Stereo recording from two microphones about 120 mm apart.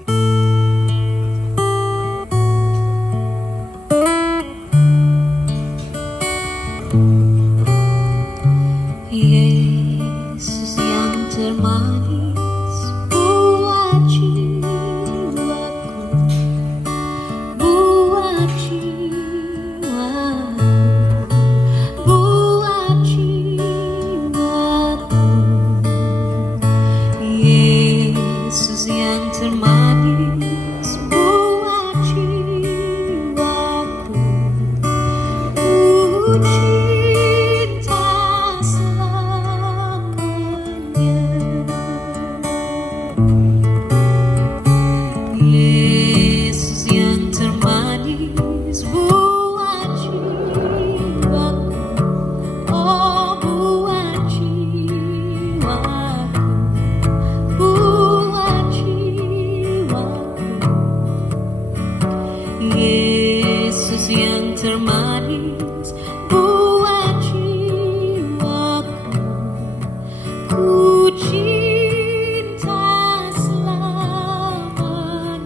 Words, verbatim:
Yesus yang termanis buat jiwaku, buat jiwaku, buat jiwaku. Yesus yang termanis buat jiwaku, buat Yesus yang termanis buat jiwaku, ku cinta selamanya.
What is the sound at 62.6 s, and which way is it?
Music, 15° right (ahead or behind).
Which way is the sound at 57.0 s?
15° right (ahead or behind).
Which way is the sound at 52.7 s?
10° right (ahead or behind).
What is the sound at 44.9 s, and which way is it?
Music, 15° right (ahead or behind).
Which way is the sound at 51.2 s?
15° right (ahead or behind).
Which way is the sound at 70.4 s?
15° right (ahead or behind).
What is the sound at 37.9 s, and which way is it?
Music, 25° right (ahead or behind).